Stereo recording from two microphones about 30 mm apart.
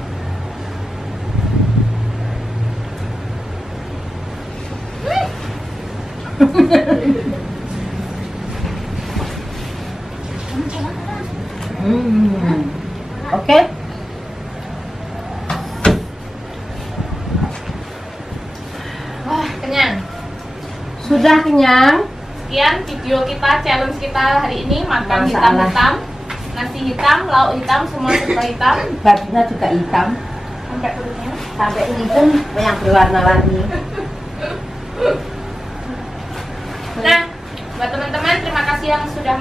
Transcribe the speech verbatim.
Hmm. Oke. Wah, kenyang. Sudah kenyang. Sekian video kita, challenge kita hari ini, makan hitam-hitam, nasi hitam, lauk hitam, semua serba hitam. Bajunya juga hitam. Sampai perutnya. Sampai ini pun yang berwarna-warni. Nah, buat teman-teman, terima kasih yang sudah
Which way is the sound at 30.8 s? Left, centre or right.
Centre.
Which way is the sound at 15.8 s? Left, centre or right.
Left.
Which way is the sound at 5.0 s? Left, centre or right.
Centre.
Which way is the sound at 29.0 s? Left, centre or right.
Centre.